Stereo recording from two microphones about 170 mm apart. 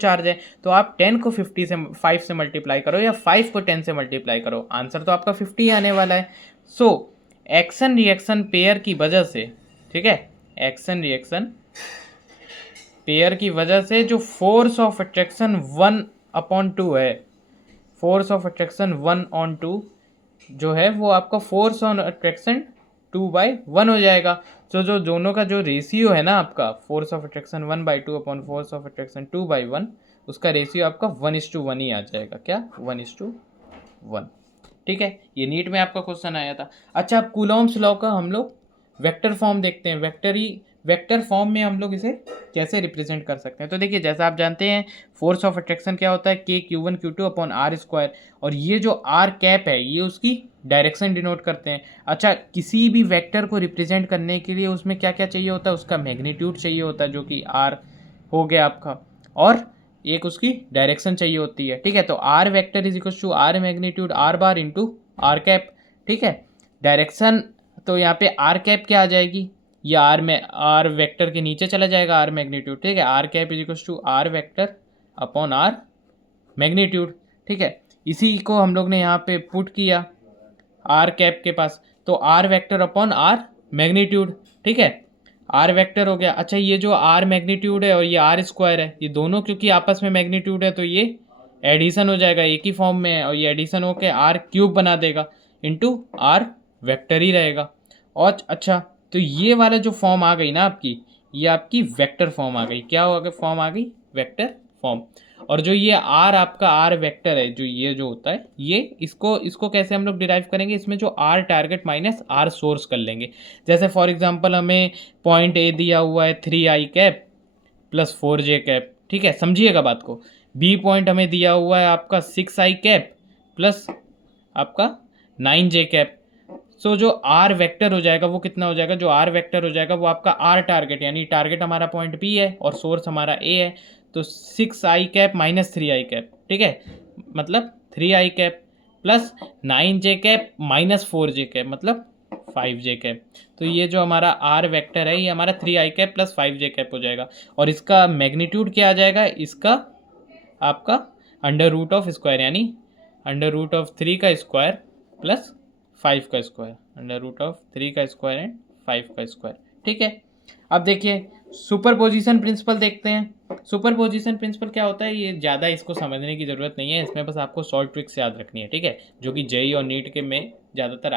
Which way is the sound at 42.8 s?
25° right (ahead or behind).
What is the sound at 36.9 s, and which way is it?
Speech, 15° right (ahead or behind).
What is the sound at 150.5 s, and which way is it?
Speech, 35° right (ahead or behind).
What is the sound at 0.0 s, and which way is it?
Speech, 15° right (ahead or behind).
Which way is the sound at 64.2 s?
25° right (ahead or behind).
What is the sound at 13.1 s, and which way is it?
Speech, 15° right (ahead or behind).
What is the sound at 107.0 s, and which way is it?
Speech, 30° right (ahead or behind).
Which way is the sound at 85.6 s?
35° right (ahead or behind).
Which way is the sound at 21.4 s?
20° right (ahead or behind).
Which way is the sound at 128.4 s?
35° right (ahead or behind).